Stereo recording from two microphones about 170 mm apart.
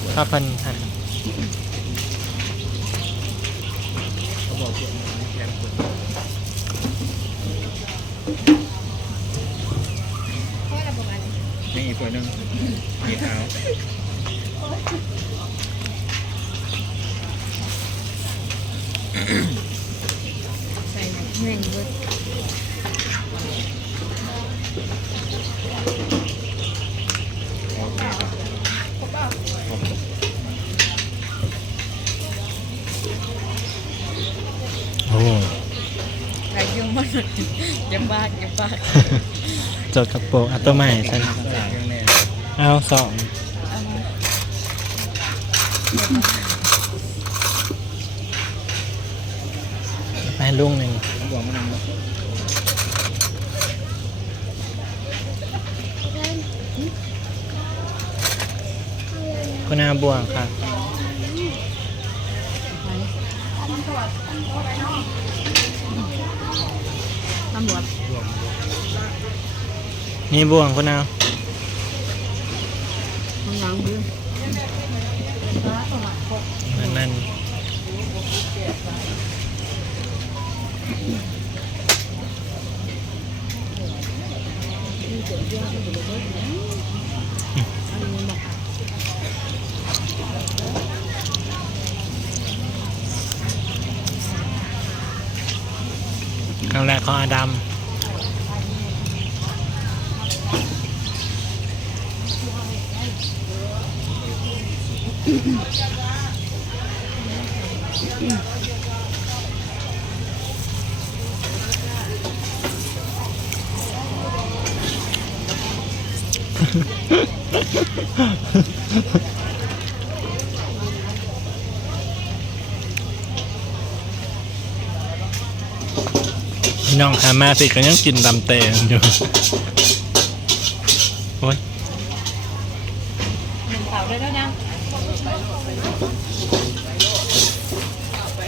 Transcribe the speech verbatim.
Kapan kan? Ini itu yang ini tahu. Saya nak Oh. Lagi mana? Jembak, jembak. จดกระโปรงอัตโนมัติฉันเอาสองไปลุงหนึ่งคุณอาบวงค่ะตำรวจนี่บวงคุณเอานั่นครั้งแรกของอาดัมน้องขามาสิก็ยังกินลำเตงอยู่โอ้ยหนึ่งเต่าได้แล้วยัง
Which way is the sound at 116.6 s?
30° left (ahead or behind).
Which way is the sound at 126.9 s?
5° left (ahead or behind).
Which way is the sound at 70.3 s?
20° left (ahead or behind).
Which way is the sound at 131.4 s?
10° left (ahead or behind).